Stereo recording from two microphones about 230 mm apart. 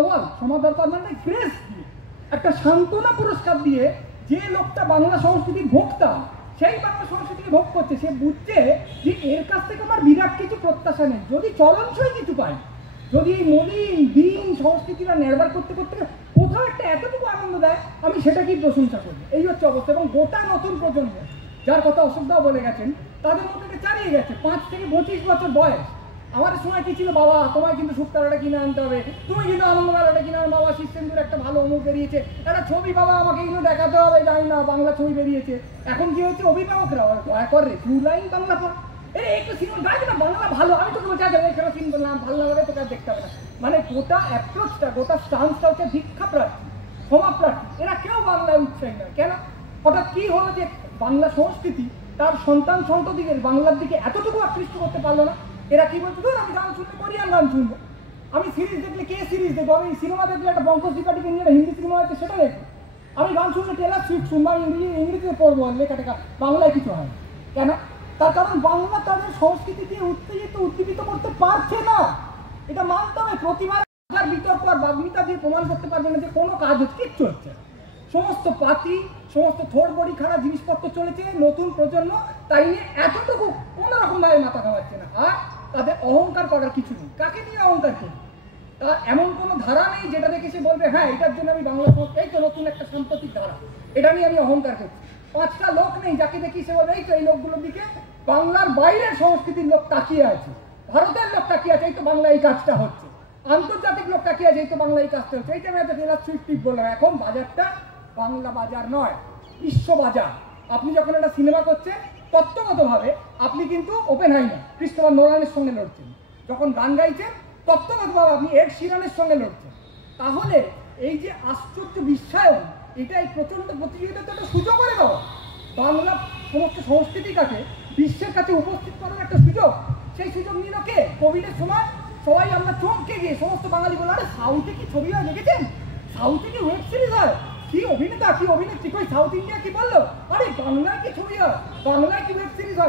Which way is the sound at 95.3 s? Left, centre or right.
Right.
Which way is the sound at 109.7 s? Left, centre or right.
Right.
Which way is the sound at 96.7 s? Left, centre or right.
Right.